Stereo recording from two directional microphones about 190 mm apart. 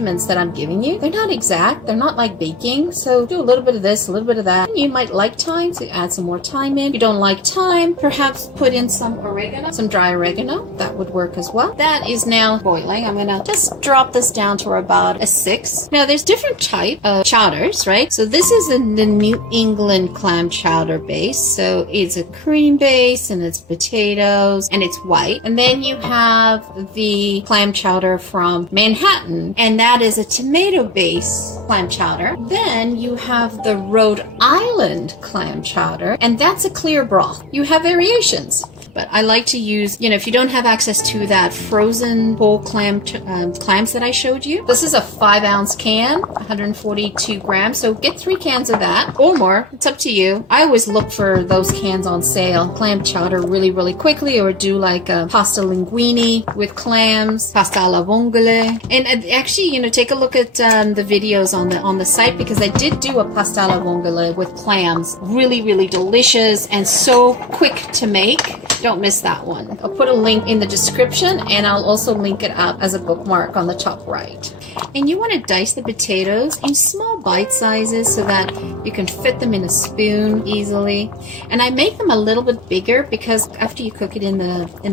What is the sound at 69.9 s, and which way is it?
A woman's voice, 35° right (ahead or behind).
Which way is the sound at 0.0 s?
20° right (ahead or behind).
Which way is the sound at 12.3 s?
45° right (ahead or behind).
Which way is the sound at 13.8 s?
30° right (ahead or behind).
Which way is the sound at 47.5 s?
30° right (ahead or behind).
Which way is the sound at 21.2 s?
35° right (ahead or behind).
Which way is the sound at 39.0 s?
40° right (ahead or behind).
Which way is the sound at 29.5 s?
40° right (ahead or behind).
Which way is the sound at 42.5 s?
40° right (ahead or behind).